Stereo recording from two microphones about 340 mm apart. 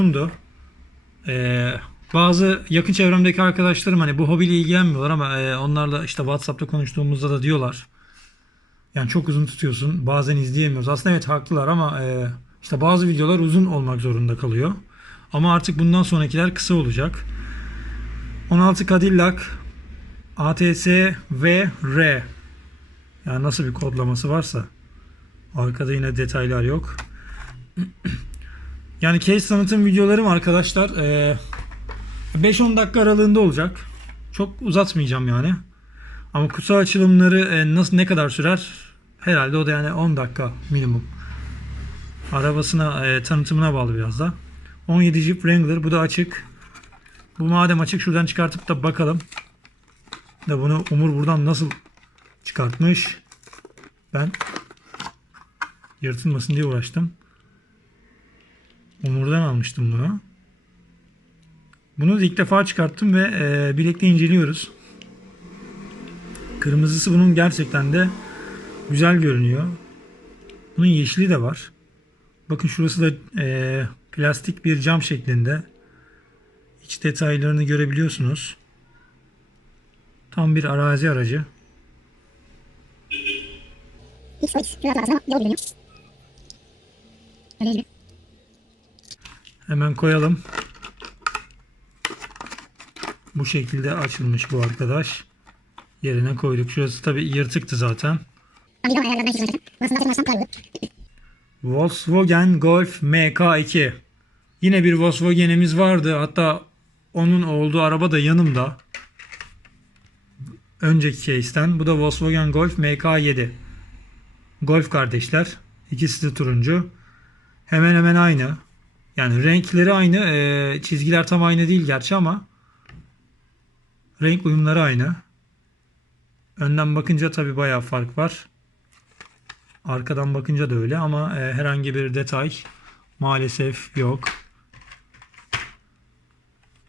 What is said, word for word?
Ee, bazı yakın çevremdeki arkadaşlarım hani bu hobiyle ilgilenmiyorlar ama e, onlarla işte WhatsApp'ta konuştuğumuzda da diyorlar. Yani çok uzun tutuyorsun. Bazen izleyemiyoruz. Aslında evet haklılar ama e, işte bazı videolar uzun olmak zorunda kalıyor. Ama artık bundan sonrakiler kısa olacak. on altı Cadillac A T S V R. Yani nasıl bir kodlaması varsa. Arkada yine detaylar yok. Yani case tanıtım videolarım arkadaşlar e, beş on dakika aralığında olacak. Çok uzatmayacağım yani. Ama kutu açılımları e, nasıl ne kadar sürer? Herhalde o da yani on dakika minimum. Arabasına e, tanıtımına bağlı biraz da. on yedi Jeep Wrangler, bu da açık. Bu madem açık şuradan çıkartıp da bakalım. Da bunu Umur buradan nasıl çıkartmış? Ben yırtılmasın diye uğraştım. Umur'dan almıştım bunu. Bunu da ilk defa çıkarttım ve e, birlikte inceliyoruz. Kırmızısı bunun gerçekten de güzel görünüyor. Bunun yeşili de var. Bakın şurası da e, plastik bir cam şeklinde. İç detaylarını görebiliyorsunuz. Tam bir arazi aracı. Hemen koyalım. Bu şekilde açılmış bu arkadaş. Yerine koyduk. Şurası tabi yırtıktı zaten. Volkswagen Golf M K iki. Yine bir Volkswagen'imiz vardı. Hatta onun olduğu araba da yanımda. Önceki case'ten. Bu da Volkswagen Golf M K yedi. Golf kardeşler. İkisi de turuncu. Hemen hemen aynı. Yani renkleri aynı. E, çizgiler tam aynı değil gerçi ama renk uyumları aynı. Önden bakınca tabi bayağı fark var. Arkadan bakınca da öyle ama e, herhangi bir detay maalesef yok.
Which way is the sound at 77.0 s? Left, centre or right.
Centre.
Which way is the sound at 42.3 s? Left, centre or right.
Centre.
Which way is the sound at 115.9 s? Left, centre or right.
Centre.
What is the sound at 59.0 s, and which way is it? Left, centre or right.
Speech, centre.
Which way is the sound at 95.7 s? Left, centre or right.
Centre.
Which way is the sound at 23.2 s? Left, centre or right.
Centre.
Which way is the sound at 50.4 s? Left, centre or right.
Centre.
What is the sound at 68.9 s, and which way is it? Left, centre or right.
Speech, centre.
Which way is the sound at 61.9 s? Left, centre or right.
Centre.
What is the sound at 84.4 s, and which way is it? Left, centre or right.
Speech, centre.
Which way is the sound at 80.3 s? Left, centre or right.
Centre.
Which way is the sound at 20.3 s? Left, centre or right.
Centre.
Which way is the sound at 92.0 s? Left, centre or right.
Centre.